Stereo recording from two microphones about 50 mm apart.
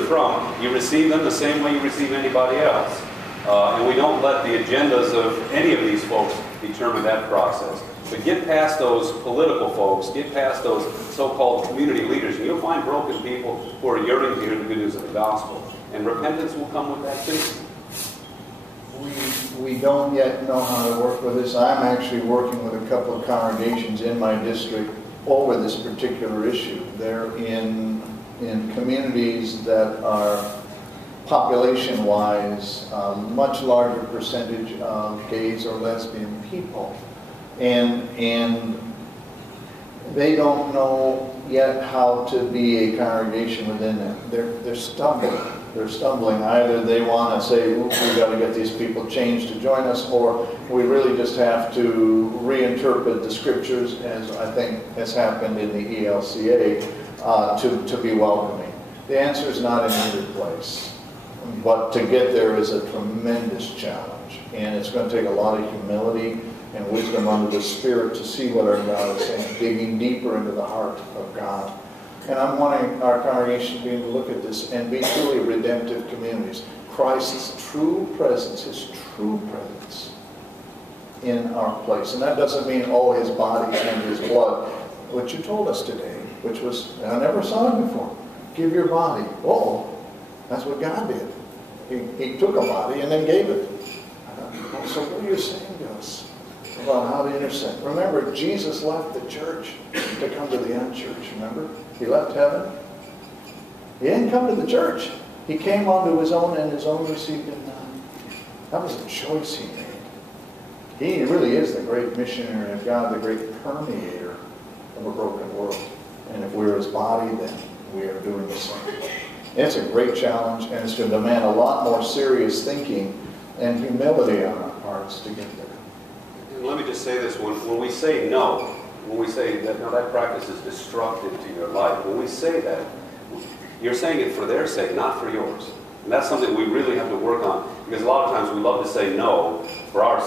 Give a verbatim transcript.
From. You receive them the same way you receive anybody else. Uh, and we don't let the agendas of any of these folks determine that process. But get past those political folks, get past those so-called community leaders, and you'll find broken people who are yearning to hear the good news of the gospel. And repentance will come with that too. We, we don't yet know how to work with this. I'm actually working with a couple of congregations in my district over this particular issue. They're in, in communities that are population-wise a much larger percentage of gays or lesbian people. And, and they don't know yet how to be a congregation within them. They're, they're stumbling. They're stumbling. Either they want to say, we've got to get these people changed to join us, or we really just have to reinterpret the scriptures, as I think has happened in the E L C A, uh, to, to be welcoming. The answer is not in either place. But to get there is a tremendous challenge. And it's going to take a lot of humility and wisdom under the Spirit to see what our God is saying, digging deeper into the heart of God. And I'm wanting our congregation to be able to look at this and be truly redemptive communities. Christ's true presence, His true presence in our place. And that doesn't mean, oh, His body and His blood, what you told us today, which was, I never saw it before. Give your body. Oh, that's what God did. He, he took a body and then gave it. Uh, so what are you saying to us about how to intersect? Remember, Jesus left the church to come to the unchurched, remember? He left heaven. He didn't come to the church. He came unto His own, and His own received Him not. That was a choice He made. He really is the great missionary of God, the great permeator of a broken world. And if we're His body, then we are doing the same. It's a great challenge, and it's going to demand a lot more serious thinking and humility on our parts to get there. And let me just say this, when, when we say no, when we say that, no, that practice is destructive to your life, when we say that, you're saying it for their sake, not for yours. And that's something we really have to work on, because a lot of times we love to say no for our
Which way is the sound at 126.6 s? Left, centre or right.
Centre.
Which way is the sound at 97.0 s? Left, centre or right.
Centre.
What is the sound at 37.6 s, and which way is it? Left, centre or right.
A man's voice, centre.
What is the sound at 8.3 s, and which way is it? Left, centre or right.
A man's voice, centre.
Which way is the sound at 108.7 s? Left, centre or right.
Centre.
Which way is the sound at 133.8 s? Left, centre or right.
Centre.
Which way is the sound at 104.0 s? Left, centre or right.
Centre.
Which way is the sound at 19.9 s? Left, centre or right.
Centre.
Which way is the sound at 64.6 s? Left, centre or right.
Centre.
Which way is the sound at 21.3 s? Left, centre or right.
Centre.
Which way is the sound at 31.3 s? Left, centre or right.
Centre.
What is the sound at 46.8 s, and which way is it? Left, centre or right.
Speech, centre.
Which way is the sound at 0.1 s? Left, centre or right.
Centre.